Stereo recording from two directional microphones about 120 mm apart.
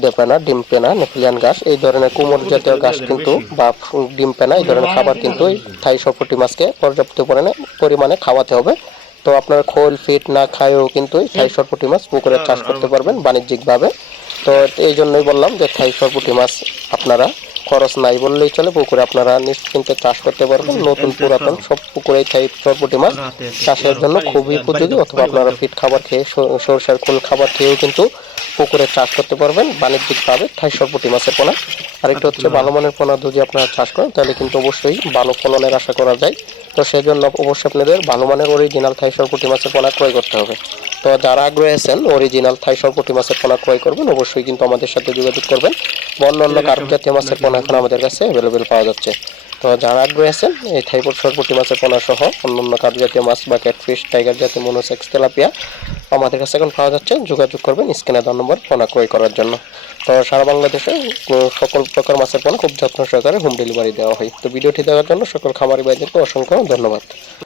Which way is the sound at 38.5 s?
40° left (ahead or behind).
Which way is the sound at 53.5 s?
70° left (ahead or behind).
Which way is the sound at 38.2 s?
25° left (ahead or behind).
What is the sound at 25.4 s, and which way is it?
Speech, 35° left (ahead or behind).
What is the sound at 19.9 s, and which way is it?
Speech, 50° left (ahead or behind).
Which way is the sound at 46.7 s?
55° left (ahead or behind).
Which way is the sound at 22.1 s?
45° left (ahead or behind).